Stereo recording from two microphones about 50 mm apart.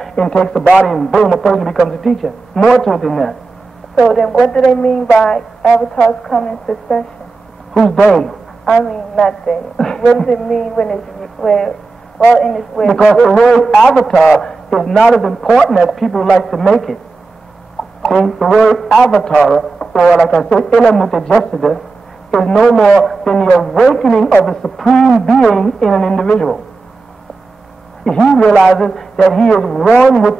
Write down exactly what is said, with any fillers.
and takes the body, and boom, a person becomes a teacher. More to it than that. So then what do they mean by avatars come in succession? Who's they? I mean, not they. What does it mean when it's, where, well, in this way? Because the word avatar is not as important as people like to make it. See, the word avatar, or like I said, Ilham Mutajassida, is no more than the awakening of the supreme being in an individual. He realizes that he is one with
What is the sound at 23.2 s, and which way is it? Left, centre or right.
A man's voice, centre.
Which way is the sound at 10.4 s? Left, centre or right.
Centre.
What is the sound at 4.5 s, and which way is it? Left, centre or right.
A woman's voice, centre.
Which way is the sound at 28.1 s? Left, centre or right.
Centre.